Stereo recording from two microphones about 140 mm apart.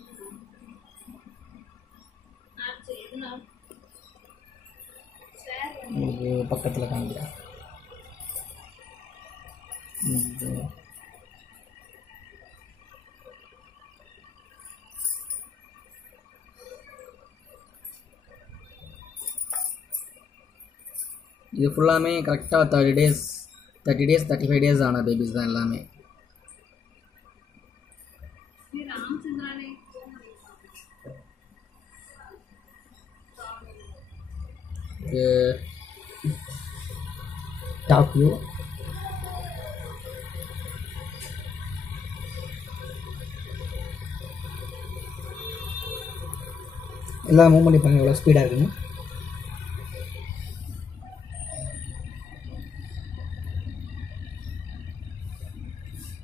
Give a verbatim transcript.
பக்கத்துல காமிக்கிறேன். இது ஃபுல்லாமே கரெக்டாக thirty days thirty days thirty five days ஆன பேபிஸ் தான் எல்லாமே. டாப் வியூ எல்லாம் மூவ் பண்ணி பாருங்க எவ்வளோ ஸ்பீடாக இருக்குன்னு.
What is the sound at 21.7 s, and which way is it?
Speech, 5° right (ahead or behind).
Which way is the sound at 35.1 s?
5° left (ahead or behind).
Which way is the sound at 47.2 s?
Centre (ahead or behind).